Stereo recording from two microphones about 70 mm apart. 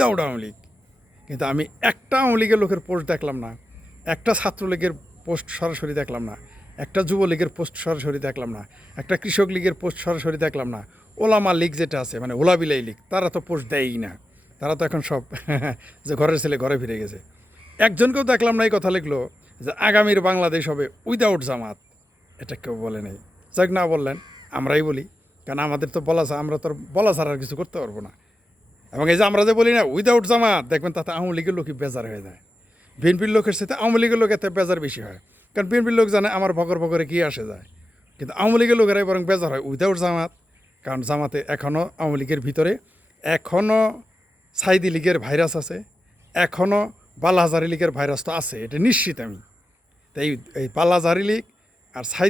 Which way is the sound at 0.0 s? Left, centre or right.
Centre.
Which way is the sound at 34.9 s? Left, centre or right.
Right.